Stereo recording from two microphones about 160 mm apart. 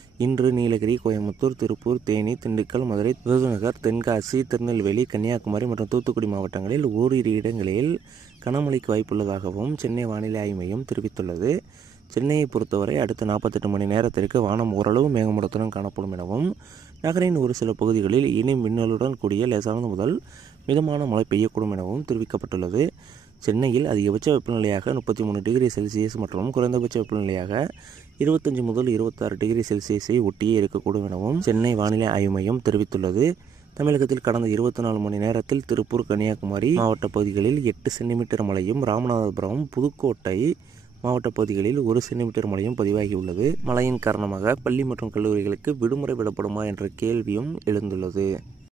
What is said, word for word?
இன்று நீலகிரி, கோயம்புத்தூர், திருப்பூர், தேனி, திண்டுக்கல், மதுரை, விருதுநகர், தென்காசி, திருநெல்வேலி, கன்னியாகுமரி மற்றும் தூத்துக்குடி மாவட்டங்களில் ஓரிரு இடங்களில் கனமழைக்கு வாய்ப்புள்ளதாகவும் சென்னை வானிலை ஆய்வு மையம் தெரிவித்துள்ளது. சென்னையை பொறுத்தவரை அடுத்த நாற்பத்தெட்டு மணி நேரத்திற்கு வானம் ஓரளவு மேகமூட்டத்துடன் காணப்படும் எனவும், நகரின் ஒரு சில பகுதிகளில் இனி மின்னலுடன் கூடிய லேசானது முதல் மிதமான மழை பெய்யக்கூடும் எனவும் தெரிவிக்கப்பட்டுள்ளது. சென்னையில் அதிகபட்ச வெப்பநிலையாக முப்பத்தி மூணு டிகிரி செல்சியஸ் மற்றும் குறைந்தபட்ச வெப்பநிலையாக இருபத்தஞ்சு முதல் இருபத்தாறு டிகிரி செல்சியஸை ஒட்டியே இருக்கக்கூடும் எனவும் சென்னை வானிலை ஆய்வு மையம் தெரிவித்துள்ளது. தமிழகத்தில் கடந்த இருபத்தி நாலு மணி நேரத்தில் திருப்பூர், கன்னியாகுமரி மாவட்ட பகுதிகளில் எட்டு சென்டிமீட்டர் மழையும், ராமநாதபுரம், புதுக்கோட்டை மாவட்ட பகுதிகளில் ஒரு சென்டிமீட்டர் மழையும் பதிவாகியுள்ளது. மழையின் காரணமாக பள்ளி மற்றும் கல்லூரிகளுக்கு விடுமுறை விடப்படுமா என்ற கேள்வியும் எழுந்துள்ளது.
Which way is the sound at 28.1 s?
10° right (ahead or behind).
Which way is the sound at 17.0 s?
25° right (ahead or behind).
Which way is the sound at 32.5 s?
25° right (ahead or behind).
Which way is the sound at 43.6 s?
15° right (ahead or behind).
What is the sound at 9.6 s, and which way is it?
Speech, 15° right (ahead or behind).